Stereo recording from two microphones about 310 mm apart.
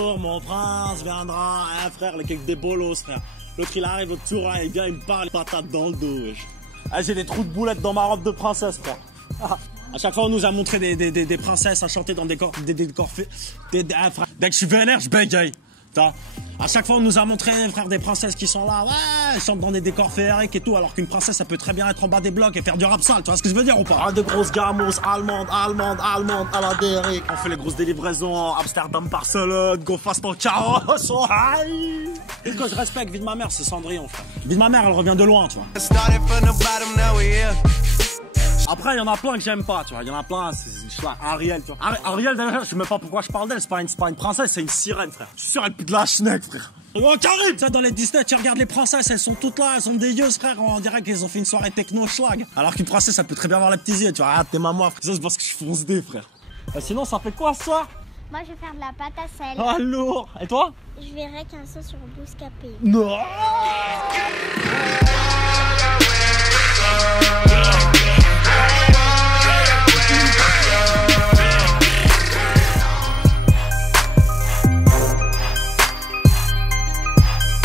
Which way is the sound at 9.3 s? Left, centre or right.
Centre.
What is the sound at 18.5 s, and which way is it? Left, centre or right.
Speech, right.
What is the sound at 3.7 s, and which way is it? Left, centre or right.
Speech, right.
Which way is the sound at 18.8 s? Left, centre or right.
Right.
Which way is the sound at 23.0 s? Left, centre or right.
Right.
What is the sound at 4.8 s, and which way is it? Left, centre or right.
A man's voice, right.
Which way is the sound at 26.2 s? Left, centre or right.
Centre.